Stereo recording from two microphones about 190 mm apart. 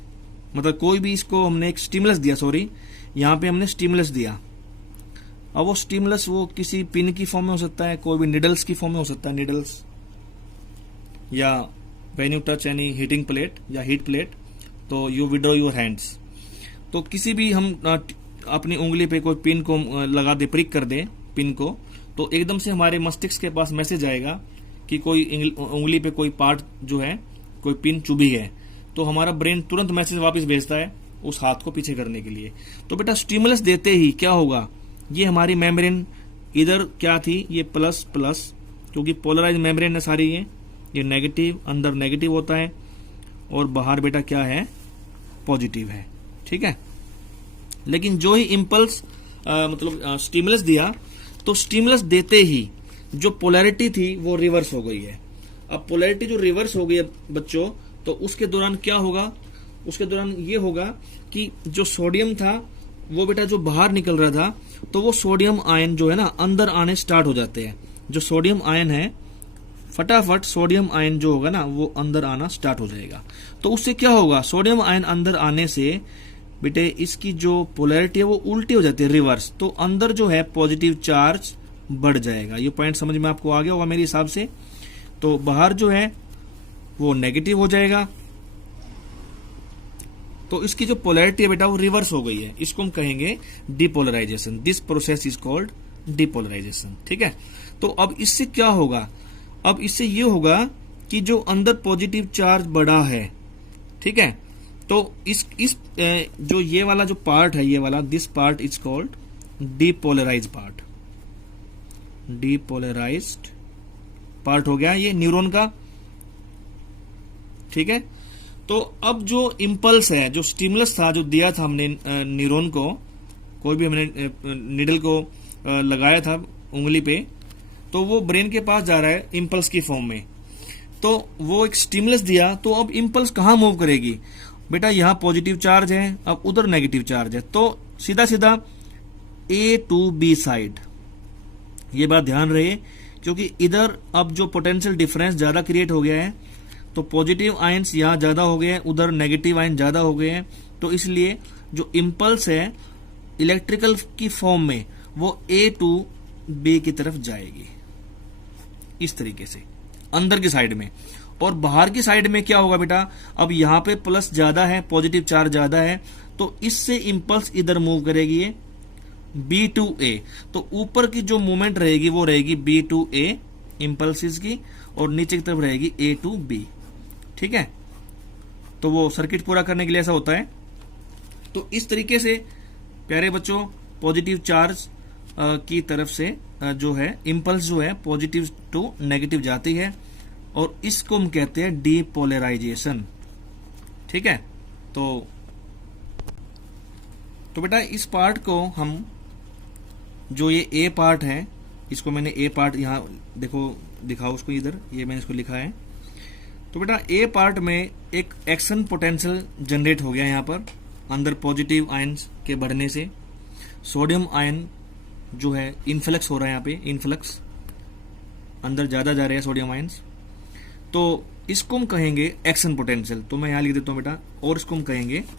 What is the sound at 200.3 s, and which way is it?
Speech, 60° left (ahead or behind).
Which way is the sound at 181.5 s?
50° left (ahead or behind).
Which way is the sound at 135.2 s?
65° left (ahead or behind).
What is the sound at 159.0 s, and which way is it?
A man's voice, 65° left (ahead or behind).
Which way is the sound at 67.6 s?
60° left (ahead or behind).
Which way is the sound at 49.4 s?
40° left (ahead or behind).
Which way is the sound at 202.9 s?
60° left (ahead or behind).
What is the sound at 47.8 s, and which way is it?
Speech, 55° left (ahead or behind).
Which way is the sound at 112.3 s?
55° left (ahead or behind).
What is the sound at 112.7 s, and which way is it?
Speech, 55° left (ahead or behind).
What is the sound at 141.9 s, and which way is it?
Speech, 65° left (ahead or behind).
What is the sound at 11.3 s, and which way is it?
Speech, 55° left (ahead or behind).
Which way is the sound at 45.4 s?
55° left (ahead or behind).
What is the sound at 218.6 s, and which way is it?
Speech, 60° left (ahead or behind).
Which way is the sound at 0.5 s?
60° left (ahead or behind).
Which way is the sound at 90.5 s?
60° left (ahead or behind).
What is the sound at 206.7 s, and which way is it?
Speech, 60° left (ahead or behind).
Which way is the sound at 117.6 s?
50° left (ahead or behind).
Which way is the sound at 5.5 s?
60° left (ahead or behind).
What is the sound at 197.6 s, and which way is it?
Speech, 55° left (ahead or behind).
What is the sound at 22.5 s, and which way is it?
A man's voice, 50° left (ahead or behind).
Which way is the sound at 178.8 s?
65° left (ahead or behind).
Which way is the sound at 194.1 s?
60° left (ahead or behind).